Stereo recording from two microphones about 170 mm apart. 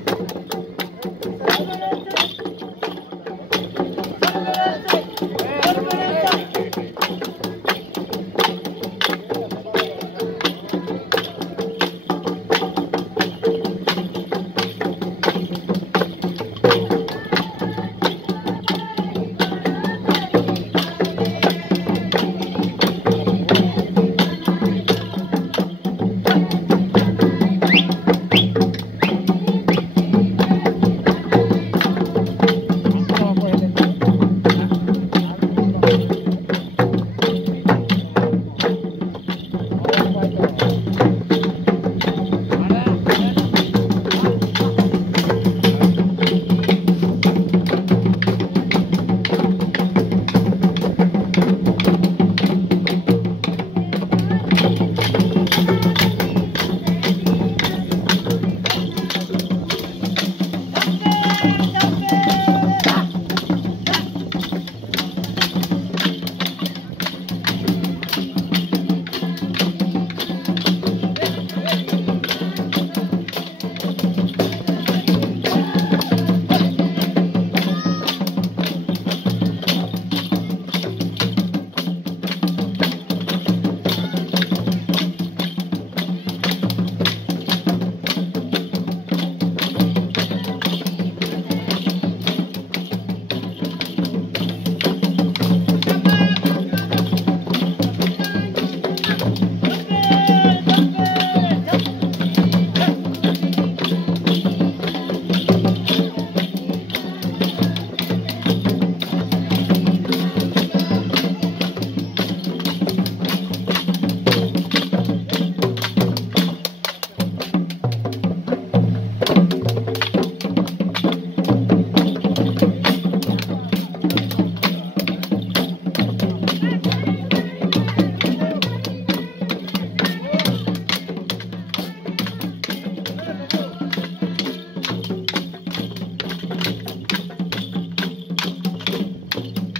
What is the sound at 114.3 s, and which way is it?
Music, 5° left (ahead or behind).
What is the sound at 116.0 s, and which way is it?
Music, 35° left (ahead or behind).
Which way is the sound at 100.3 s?
45° left (ahead or behind).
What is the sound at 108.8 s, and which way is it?
Music, 35° left (ahead or behind).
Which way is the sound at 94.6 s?
45° left (ahead or behind).